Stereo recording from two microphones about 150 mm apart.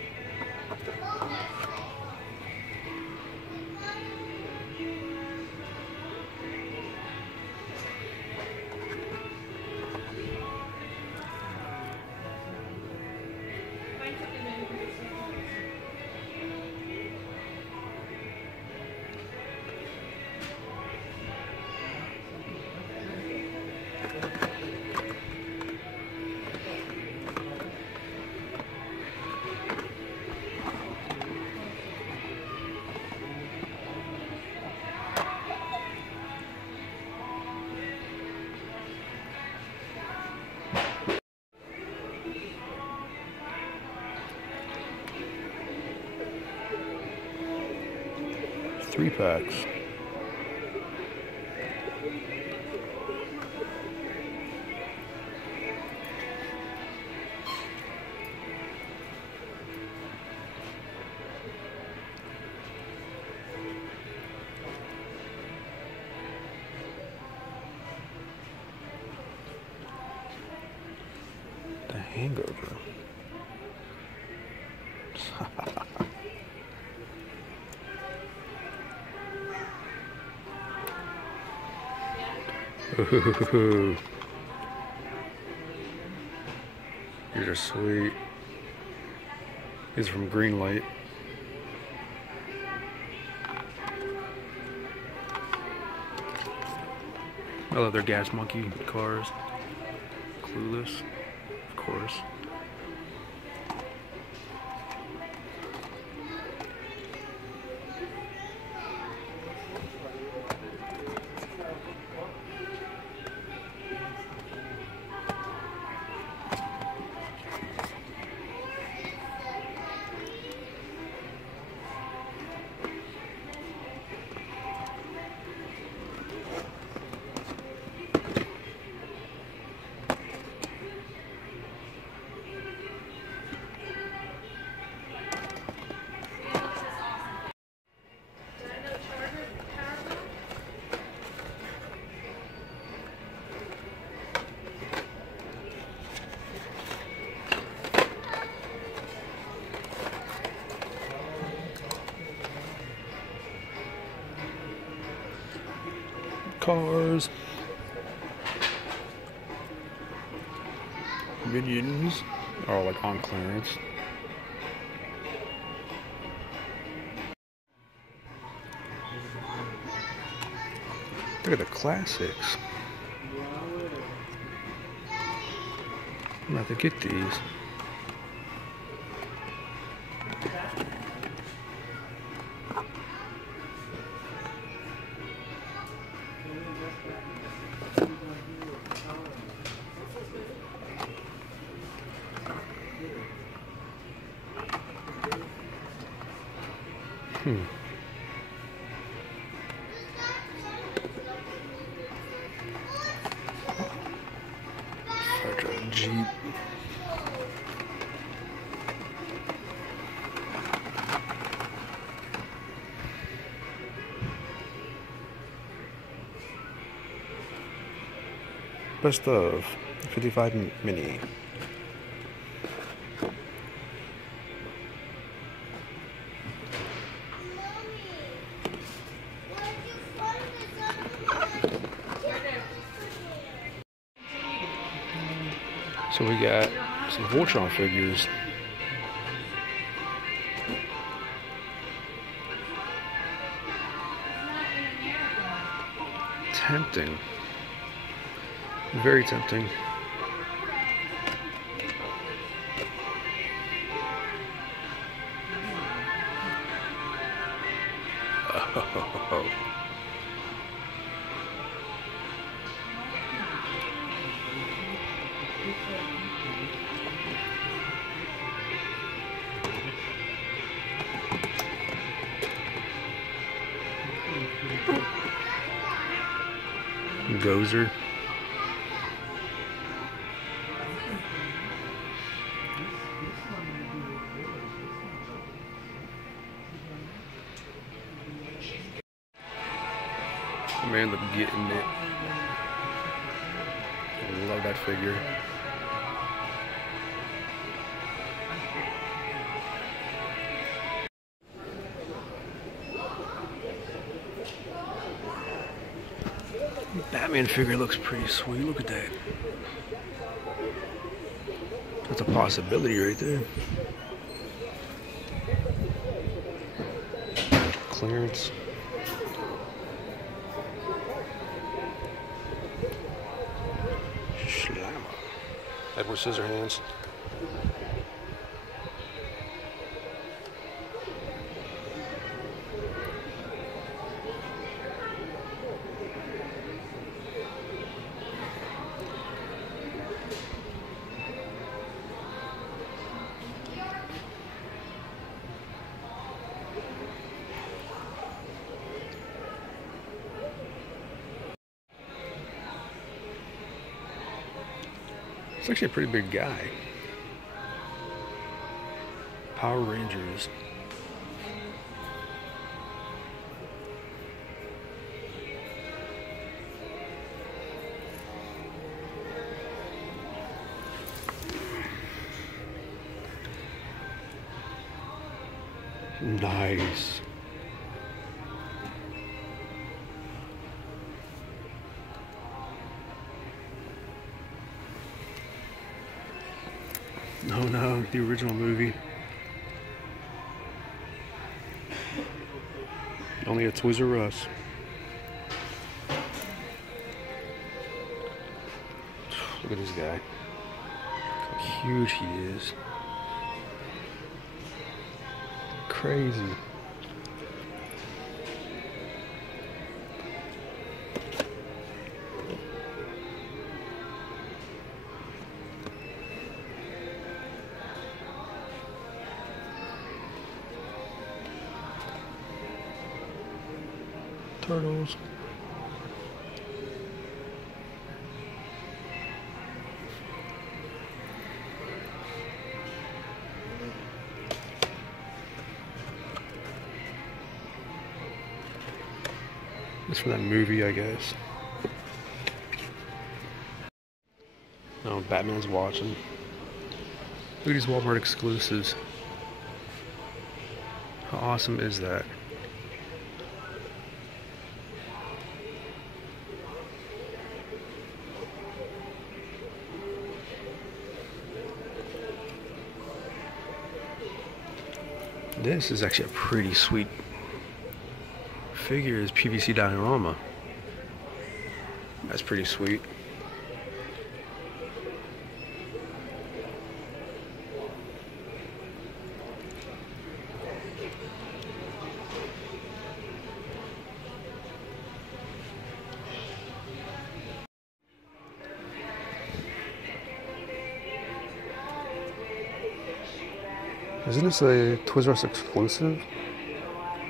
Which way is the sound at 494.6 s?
15° right (ahead or behind).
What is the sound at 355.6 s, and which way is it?
Speech, 10° right (ahead or behind).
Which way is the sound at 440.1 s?
15° right (ahead or behind).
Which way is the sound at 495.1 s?
25° right (ahead or behind).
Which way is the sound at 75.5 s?
Centre (ahead or behind).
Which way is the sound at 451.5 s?
10° right (ahead or behind).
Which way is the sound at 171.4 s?
20° right (ahead or behind).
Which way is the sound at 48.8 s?
15° right (ahead or behind).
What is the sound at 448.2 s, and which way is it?
Speech, 20° right (ahead or behind).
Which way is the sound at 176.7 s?
10° right (ahead or behind).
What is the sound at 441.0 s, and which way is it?
Speech, 30° right (ahead or behind).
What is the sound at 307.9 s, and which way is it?
Speech, 5° right (ahead or behind).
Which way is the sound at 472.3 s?
Centre (ahead or behind).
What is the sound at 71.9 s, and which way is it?
Music, 15° right (ahead or behind).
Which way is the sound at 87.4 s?
Centre (ahead or behind).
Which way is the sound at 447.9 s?
5° left (ahead or behind).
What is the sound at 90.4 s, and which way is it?
Speech, 5° right (ahead or behind).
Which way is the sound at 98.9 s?
20° left (ahead or behind).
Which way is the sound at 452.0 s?
5° left (ahead or behind).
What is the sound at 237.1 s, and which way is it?
Speech, 10° right (ahead or behind).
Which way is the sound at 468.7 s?
10° right (ahead or behind).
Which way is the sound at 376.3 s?
5° right (ahead or behind).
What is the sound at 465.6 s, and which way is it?
Speech, 10° right (ahead or behind).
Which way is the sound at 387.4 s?
5° right (ahead or behind).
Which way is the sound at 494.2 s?
30° right (ahead or behind).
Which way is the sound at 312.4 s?
5° right (ahead or behind).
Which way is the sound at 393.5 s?
5° right (ahead or behind).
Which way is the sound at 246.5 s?
30° right (ahead or behind).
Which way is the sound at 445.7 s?
5° left (ahead or behind).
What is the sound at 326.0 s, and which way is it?
Speech, 5° right (ahead or behind).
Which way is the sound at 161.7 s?
5° left (ahead or behind).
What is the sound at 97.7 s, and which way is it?
Speech, centre (ahead or behind).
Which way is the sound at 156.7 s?
10° left (ahead or behind).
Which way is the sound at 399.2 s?
Centre (ahead or behind).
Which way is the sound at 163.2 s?
15° right (ahead or behind).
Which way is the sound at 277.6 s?
20° right (ahead or behind).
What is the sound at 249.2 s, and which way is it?
Speech, 30° right (ahead or behind).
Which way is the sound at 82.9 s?
10° right (ahead or behind).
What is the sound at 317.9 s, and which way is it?
Speech, 10° right (ahead or behind).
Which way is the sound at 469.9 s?
10° left (ahead or behind).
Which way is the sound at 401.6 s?
5° right (ahead or behind).